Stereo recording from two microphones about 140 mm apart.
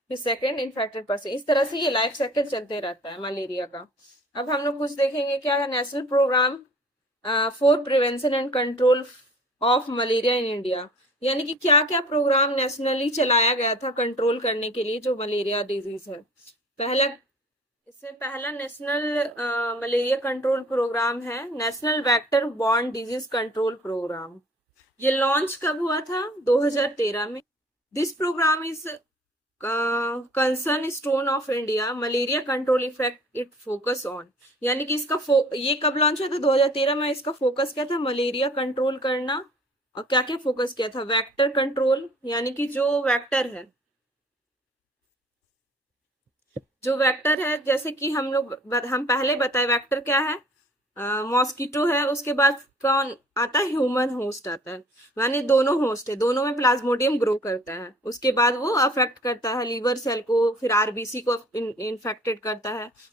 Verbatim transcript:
फिर second infected person. इस तरह से ये लाइफ साइकिल चलते रहता है मलेरिया का। अब हम लोग कुछ देखेंगे क्या है। National programme for prevention and control of malaria in India, यानी कि क्या क्या प्रोग्राम नेशनली चलाया गया था कंट्रोल करने के लिए जो मलेरिया डिजीज है। पहला इससे पहला नेशनल मलेरिया कंट्रोल प्रोग्राम है national vector borne disease control programme. ये लॉन्च कब हुआ था? दो हज़ार तेरह में। This programme is concern stone of India malaria control effect it focus on, यानी कि इसका ये कब लॉन्च हुआ था? दो हज़ार तेरह में। इसका फोकस क्या था? मलेरिया कंट्रोल करना। और क्या क्या फोकस किया था? वेक्टर कंट्रोल, यानी कि जो वेक्टर है जो वेक्टर है जैसे कि हम लोग हम पहले बताए वेक्टर क्या है? मॉस्किटो है, उसके बाद कौन आता है? ह्यूमन होस्ट आता है, यानी दोनों होस्ट है, दोनों में प्लाज्मोडियम ग्रो करता है। उसके बाद वो अफेक्ट करता है लीवर सेल को, फिर आरबीसी को इन्फेक्टेड करता है,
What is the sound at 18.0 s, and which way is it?
Speech, 15° left (ahead or behind).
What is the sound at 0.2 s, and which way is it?
A woman's voice, 35° left (ahead or behind).